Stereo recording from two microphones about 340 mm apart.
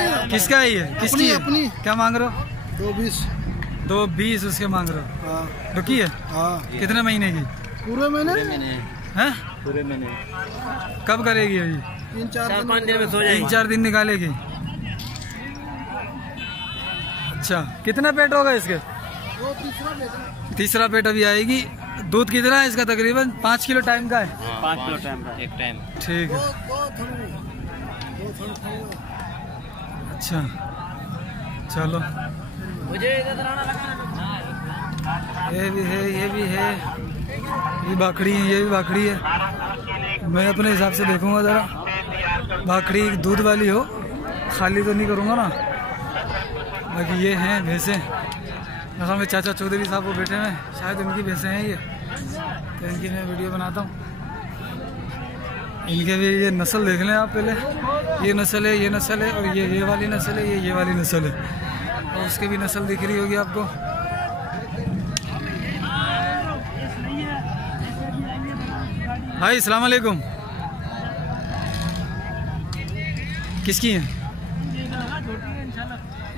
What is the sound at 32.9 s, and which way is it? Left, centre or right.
Speech, right.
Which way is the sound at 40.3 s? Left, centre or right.
Left.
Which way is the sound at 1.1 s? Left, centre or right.
Right.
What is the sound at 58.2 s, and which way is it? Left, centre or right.
Speech, centre.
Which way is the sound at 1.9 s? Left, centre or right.
Centre.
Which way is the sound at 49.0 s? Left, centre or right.
Centre.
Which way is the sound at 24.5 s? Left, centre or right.
Centre.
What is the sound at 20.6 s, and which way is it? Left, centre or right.
Speech, centre.